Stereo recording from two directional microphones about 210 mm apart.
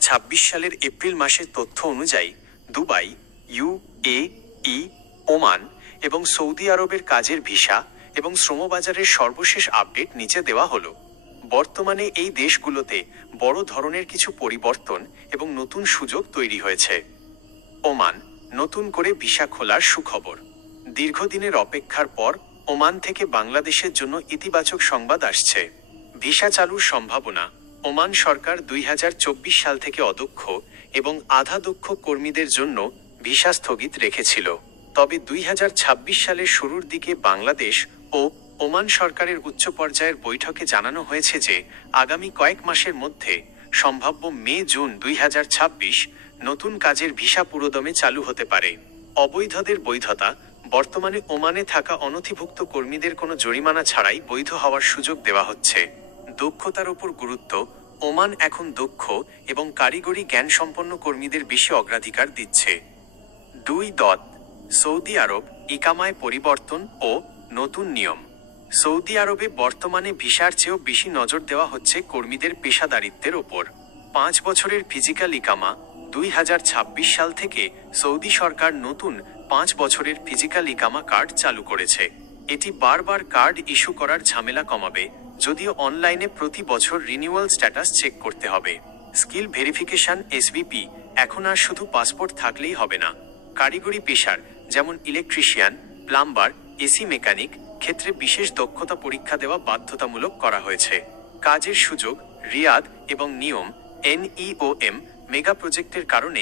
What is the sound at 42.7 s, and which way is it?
A man's voice, 45° left (ahead or behind).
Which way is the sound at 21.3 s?
45° left (ahead or behind).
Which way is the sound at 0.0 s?
45° left (ahead or behind).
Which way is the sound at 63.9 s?
45° left (ahead or behind).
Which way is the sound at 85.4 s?
45° left (ahead or behind).